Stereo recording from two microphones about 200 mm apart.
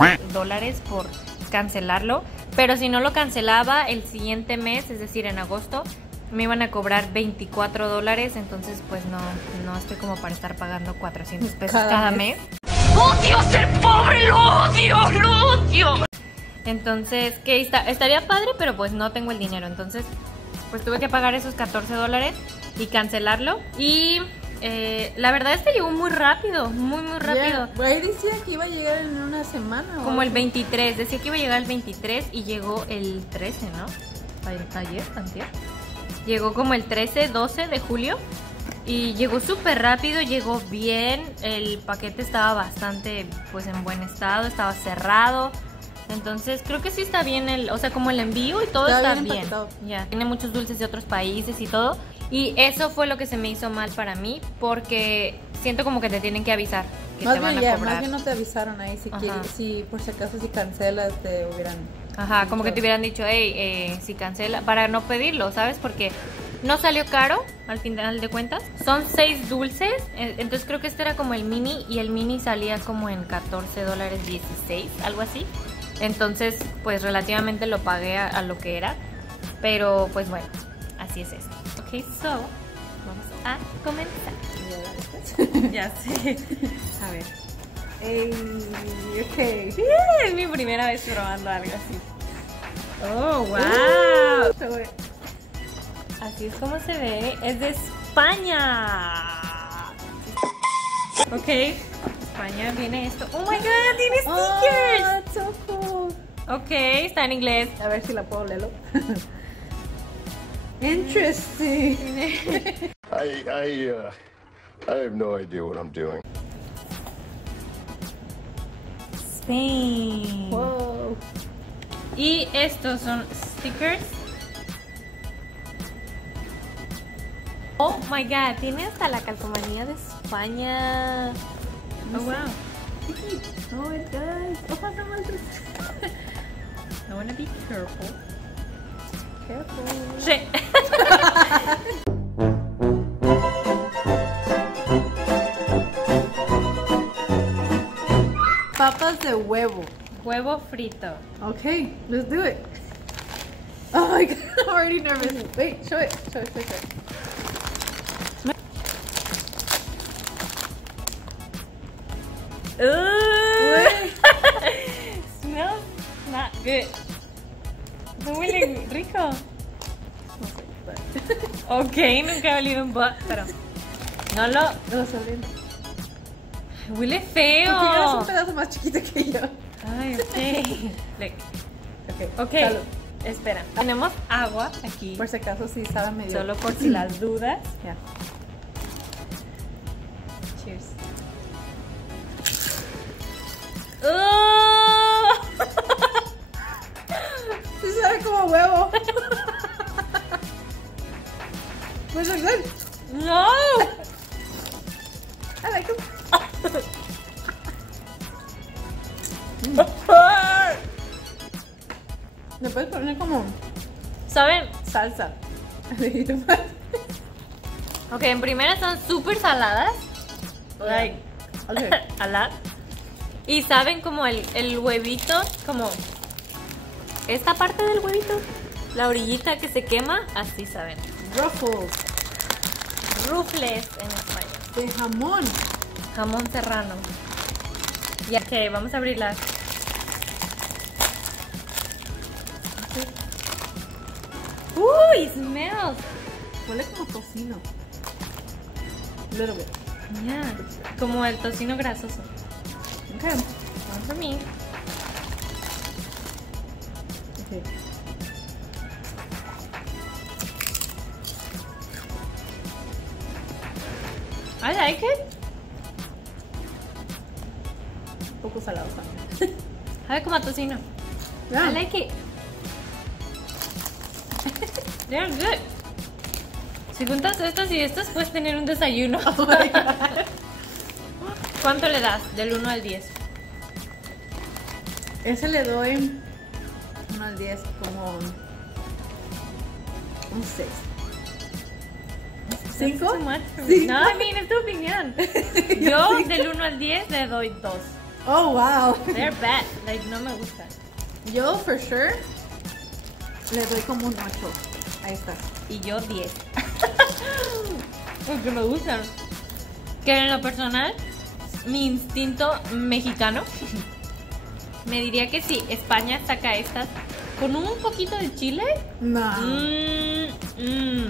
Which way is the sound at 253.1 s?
15° right (ahead or behind).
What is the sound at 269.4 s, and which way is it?
Music, 15° right (ahead or behind).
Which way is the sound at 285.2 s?
15° right (ahead or behind).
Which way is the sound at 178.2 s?
15° right (ahead or behind).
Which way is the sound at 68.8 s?
5° left (ahead or behind).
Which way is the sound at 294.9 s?
15° right (ahead or behind).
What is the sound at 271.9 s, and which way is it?
Speech, 5° left (ahead or behind).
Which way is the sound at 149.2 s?
20° right (ahead or behind).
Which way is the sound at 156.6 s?
Centre (ahead or behind).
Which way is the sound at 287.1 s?
15° right (ahead or behind).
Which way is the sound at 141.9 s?
Centre (ahead or behind).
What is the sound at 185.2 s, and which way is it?
A woman's voice, 15° right (ahead or behind).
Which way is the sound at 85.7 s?
Centre (ahead or behind).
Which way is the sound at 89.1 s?
15° right (ahead or behind).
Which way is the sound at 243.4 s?
5° left (ahead or behind).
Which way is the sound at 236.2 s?
Centre (ahead or behind).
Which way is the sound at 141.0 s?
15° right (ahead or behind).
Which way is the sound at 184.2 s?
Centre (ahead or behind).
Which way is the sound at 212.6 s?
15° right (ahead or behind).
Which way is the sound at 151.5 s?
15° right (ahead or behind).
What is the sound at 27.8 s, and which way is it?
A woman's voice, 20° right (ahead or behind).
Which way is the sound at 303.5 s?
20° right (ahead or behind).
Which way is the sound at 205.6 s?
15° right (ahead or behind).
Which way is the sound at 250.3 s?
Centre (ahead or behind).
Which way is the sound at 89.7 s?
Centre (ahead or behind).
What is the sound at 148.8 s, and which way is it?
Music, 20° right (ahead or behind).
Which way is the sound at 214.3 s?
5° left (ahead or behind).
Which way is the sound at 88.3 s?
Centre (ahead or behind).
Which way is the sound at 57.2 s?
20° right (ahead or behind).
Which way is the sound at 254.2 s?
Centre (ahead or behind).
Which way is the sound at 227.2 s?
5° left (ahead or behind).